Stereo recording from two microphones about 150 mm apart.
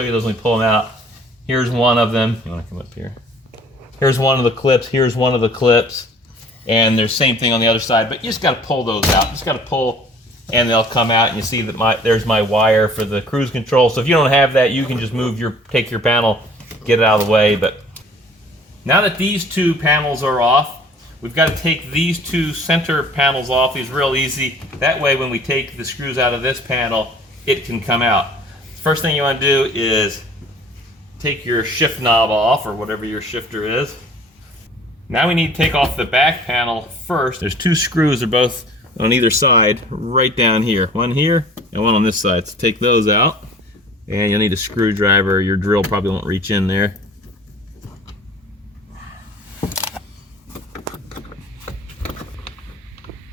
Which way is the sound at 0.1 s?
5° left (ahead or behind).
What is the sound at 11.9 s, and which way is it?
Speech, 5° left (ahead or behind).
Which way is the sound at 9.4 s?
15° left (ahead or behind).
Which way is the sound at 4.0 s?
20° left (ahead or behind).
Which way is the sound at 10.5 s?
30° left (ahead or behind).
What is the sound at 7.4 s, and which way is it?
Speech, 25° left (ahead or behind).